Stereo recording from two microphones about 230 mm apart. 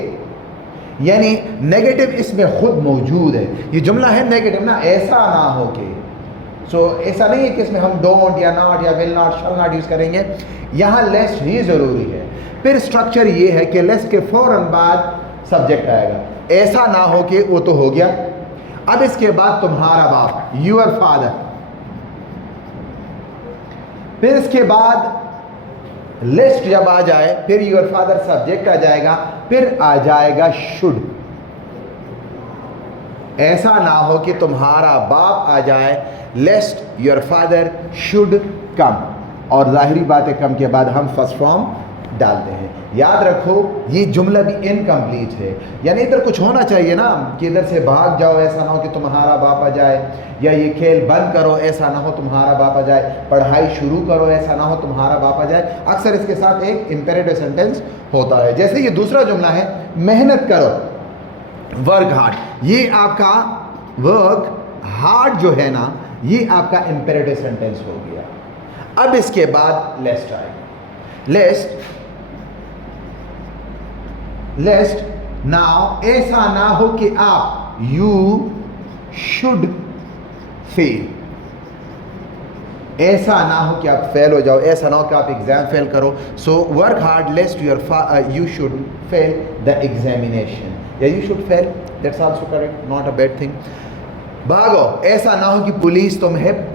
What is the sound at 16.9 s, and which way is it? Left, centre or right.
Speech, right.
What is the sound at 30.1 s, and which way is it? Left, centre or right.
A man's voice, right.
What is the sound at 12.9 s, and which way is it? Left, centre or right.
Speech, right.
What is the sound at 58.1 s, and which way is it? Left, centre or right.
A man's voice, right.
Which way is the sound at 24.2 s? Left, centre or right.
Right.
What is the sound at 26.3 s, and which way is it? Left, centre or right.
A man's voice, right.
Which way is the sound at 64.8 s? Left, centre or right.
Right.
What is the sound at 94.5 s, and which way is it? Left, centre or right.
A man's voice, right.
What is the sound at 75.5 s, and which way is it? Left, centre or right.
A man's voice, right.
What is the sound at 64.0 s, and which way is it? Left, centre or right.
A man's voice, right.